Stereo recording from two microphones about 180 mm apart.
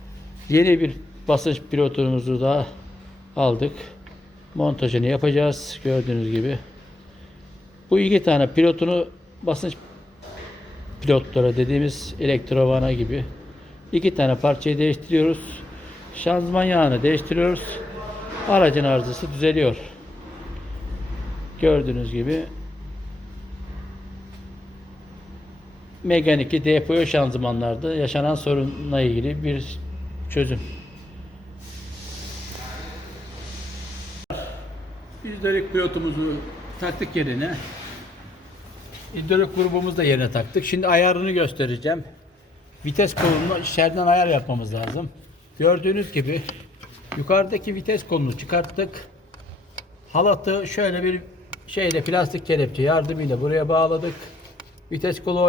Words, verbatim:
Yeni bir basınç pilotumuzu da aldık. Montajını yapacağız. Gördüğünüz gibi. Bu iki tane pilotunu basınç pilotları dediğimiz elektrovana gibi iki tane parçayı değiştiriyoruz. Şanzıman yağını değiştiriyoruz. Aracın arızası düzeliyor. Gördüğünüz gibi Megane iki D P O şanzımanlarda yaşanan sorunla ilgili bir çözüm. Hidrolik pilotumuzu taktık yerine. Hidrolik grubumuzu da yerine taktık. Şimdi ayarını göstereceğim. Vites kolunu içeriden ayar yapmamız lazım. Gördüğünüz gibi yukarıdaki vites kolunu çıkarttık. Halatı şöyle bir şeyle plastik kelepçe yardımıyla buraya bağladık. Vites kolu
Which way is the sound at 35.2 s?
15° left (ahead or behind).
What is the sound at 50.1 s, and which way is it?
A man's voice, 40° left (ahead or behind).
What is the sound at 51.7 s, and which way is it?
A man's voice, 25° left (ahead or behind).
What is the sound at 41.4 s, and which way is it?
A man's voice, 25° left (ahead or behind).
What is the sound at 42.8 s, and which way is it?
Speech, 45° left (ahead or behind).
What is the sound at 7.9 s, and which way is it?
A man's voice, 5° left (ahead or behind).